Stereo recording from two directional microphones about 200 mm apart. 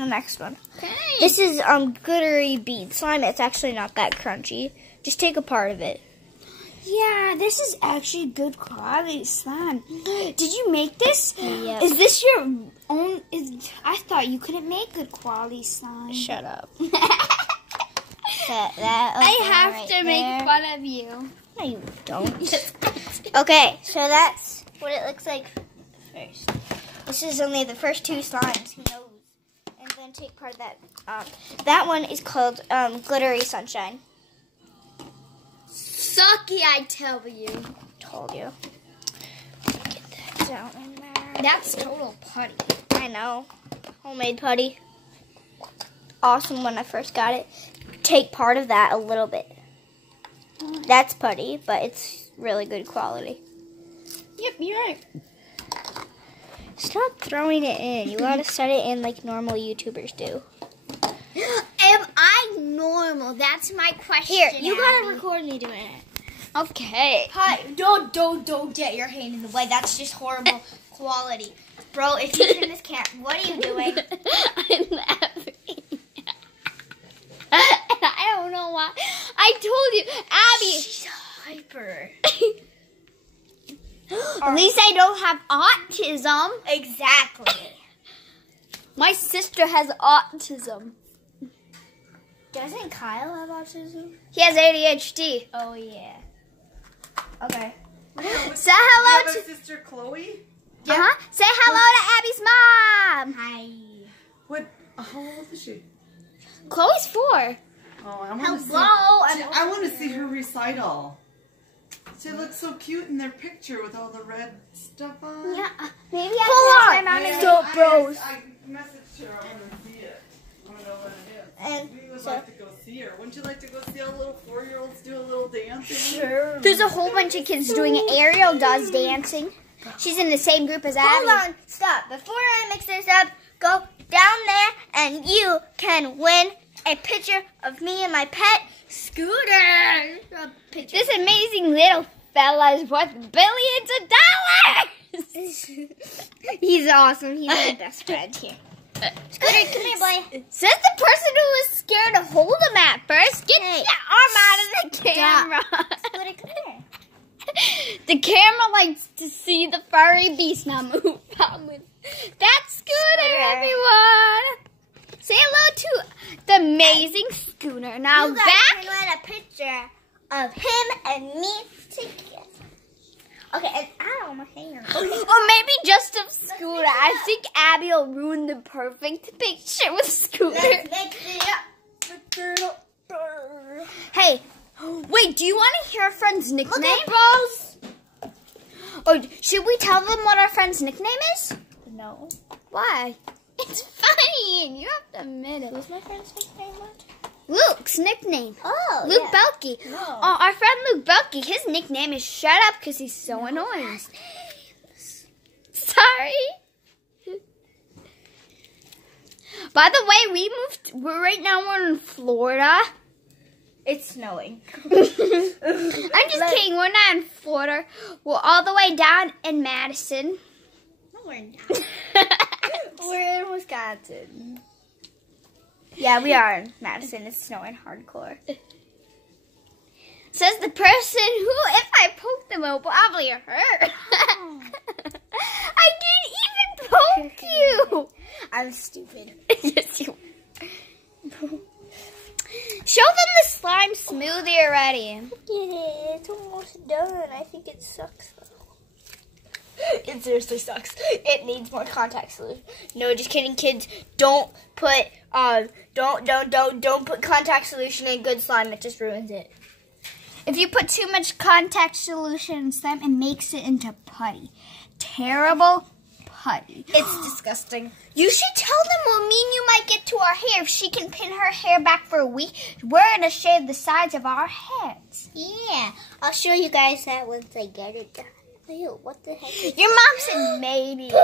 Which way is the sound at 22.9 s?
Centre (ahead or behind).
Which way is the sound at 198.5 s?
15° left (ahead or behind).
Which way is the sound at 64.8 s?
20° right (ahead or behind).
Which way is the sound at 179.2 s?
5° left (ahead or behind).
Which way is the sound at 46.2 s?
5° left (ahead or behind).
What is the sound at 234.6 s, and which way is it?
Giggle, 10° left (ahead or behind).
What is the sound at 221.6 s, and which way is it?
Laughter, 10° right (ahead or behind).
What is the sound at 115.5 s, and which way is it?
A child's voice, 15° left (ahead or behind).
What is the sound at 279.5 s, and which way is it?
A child's voice, 40° left (ahead or behind).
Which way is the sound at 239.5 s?
10° left (ahead or behind).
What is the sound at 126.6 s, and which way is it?
A woman's voice, 15° left (ahead or behind).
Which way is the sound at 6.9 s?
40° left (ahead or behind).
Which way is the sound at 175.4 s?
Centre (ahead or behind).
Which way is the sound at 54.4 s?
30° left (ahead or behind).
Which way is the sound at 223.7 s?
5° right (ahead or behind).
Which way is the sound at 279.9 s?
Centre (ahead or behind).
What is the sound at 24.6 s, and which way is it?
A woman's voice, centre (ahead or behind).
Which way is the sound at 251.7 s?
20° left (ahead or behind).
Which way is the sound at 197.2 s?
40° left (ahead or behind).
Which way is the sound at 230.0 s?
5° right (ahead or behind).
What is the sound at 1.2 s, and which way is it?
A woman's voice, 10° left (ahead or behind).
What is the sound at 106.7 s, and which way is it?
A woman's voice, 25° left (ahead or behind).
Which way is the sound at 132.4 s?
10° right (ahead or behind).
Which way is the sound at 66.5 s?
Centre (ahead or behind).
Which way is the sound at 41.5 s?
55° left (ahead or behind).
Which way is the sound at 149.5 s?
40° left (ahead or behind).